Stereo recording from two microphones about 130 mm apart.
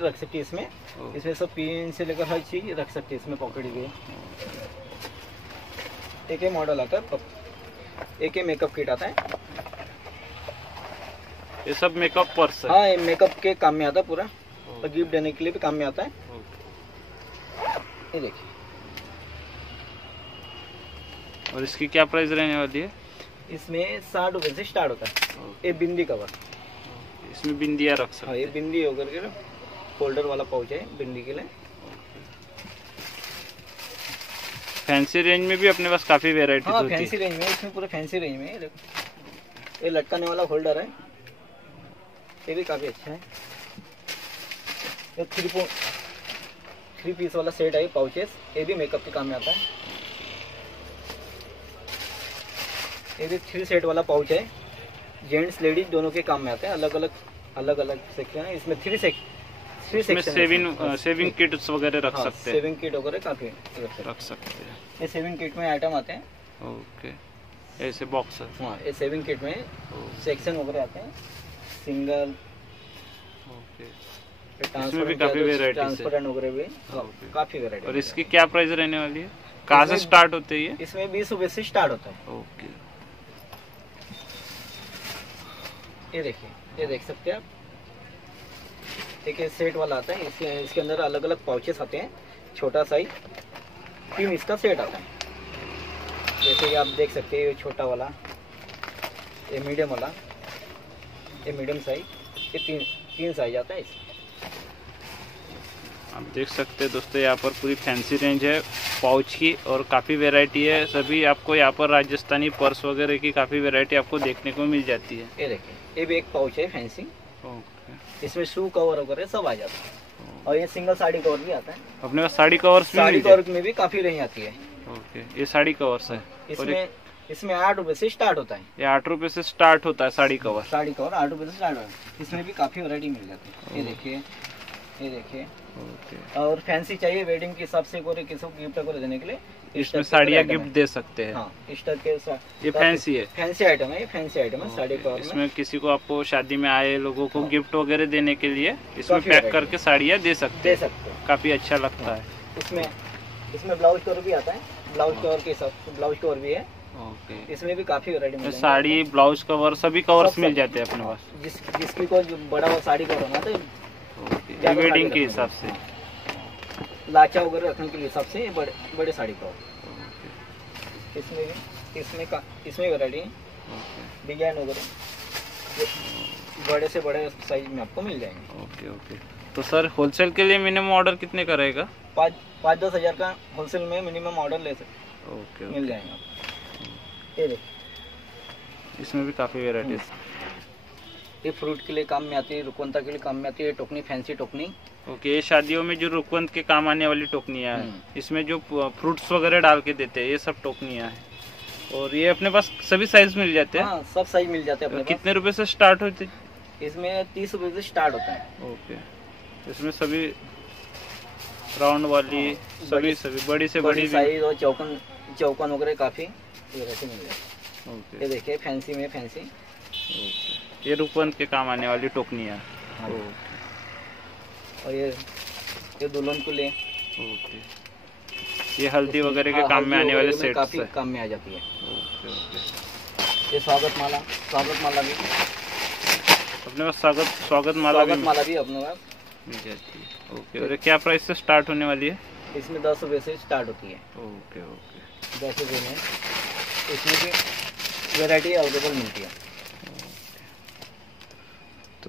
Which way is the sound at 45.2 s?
10° right (ahead or behind).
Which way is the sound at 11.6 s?
10° right (ahead or behind).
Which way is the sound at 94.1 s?
10° right (ahead or behind).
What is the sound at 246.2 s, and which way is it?
Speech, 10° left (ahead or behind).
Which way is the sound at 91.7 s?
Centre (ahead or behind).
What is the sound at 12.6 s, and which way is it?
Speech, centre (ahead or behind).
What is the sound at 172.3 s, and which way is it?
Speech, centre (ahead or behind).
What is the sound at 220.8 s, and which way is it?
Speech, 10° right (ahead or behind).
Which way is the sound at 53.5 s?
Centre (ahead or behind).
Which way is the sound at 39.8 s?
20° right (ahead or behind).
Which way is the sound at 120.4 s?
15° right (ahead or behind).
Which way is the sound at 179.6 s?
5° right (ahead or behind).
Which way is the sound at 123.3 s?
Centre (ahead or behind).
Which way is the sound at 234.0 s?
Centre (ahead or behind).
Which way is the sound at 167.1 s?
10° right (ahead or behind).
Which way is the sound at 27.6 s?
Centre (ahead or behind).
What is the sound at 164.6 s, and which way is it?
Speech, 10° right (ahead or behind).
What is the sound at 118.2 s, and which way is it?
Speech, centre (ahead or behind).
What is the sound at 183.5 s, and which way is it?
Speech, centre (ahead or behind).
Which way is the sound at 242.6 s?
5° left (ahead or behind).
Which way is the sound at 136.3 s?
10° right (ahead or behind).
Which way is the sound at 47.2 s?
15° right (ahead or behind).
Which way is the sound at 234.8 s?
5° right (ahead or behind).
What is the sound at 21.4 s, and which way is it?
Speech, 5° right (ahead or behind).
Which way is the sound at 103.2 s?
5° right (ahead or behind).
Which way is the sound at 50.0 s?
50° left (ahead or behind).